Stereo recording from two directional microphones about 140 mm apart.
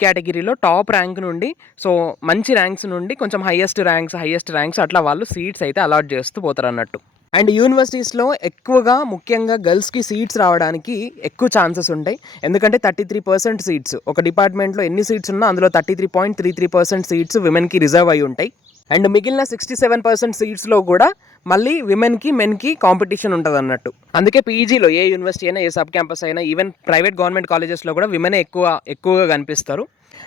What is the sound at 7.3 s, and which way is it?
A woman's voice, 35° left (ahead or behind).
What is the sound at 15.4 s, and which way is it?
Speech, 20° left (ahead or behind).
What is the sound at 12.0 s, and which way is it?
A woman's voice, 30° left (ahead or behind).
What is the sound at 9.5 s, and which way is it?
A woman's voice, 35° left (ahead or behind).